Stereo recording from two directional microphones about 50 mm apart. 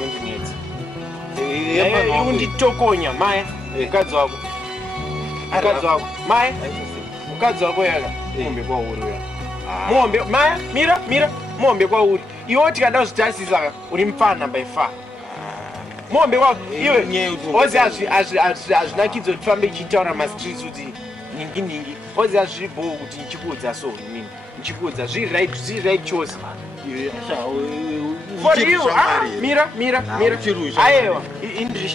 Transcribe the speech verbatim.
Eh, unditokonya maya. Mkazi wako. Mkazi wako. Maya. Mkazi wako yala. Muombe kwa uhuru ya. Muombe maya, mira, mira. Muombe kwa uhuru. Iwo tikada usitasiza ulimfana by far. Muombe kwa iwe. Ozi azi azi azi azi nakizo tfambe chitaura ma streets uti ningi ningi. Ozi azi bo kuti nchibudza so nini. Nchibudza zvi right zvi right choice. For you, ah, mira, mira, mira. Ayewa.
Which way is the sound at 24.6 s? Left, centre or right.
Centre.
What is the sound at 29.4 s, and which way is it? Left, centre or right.
Speech, right.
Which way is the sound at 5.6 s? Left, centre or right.
Centre.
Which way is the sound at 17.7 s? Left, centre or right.
Centre.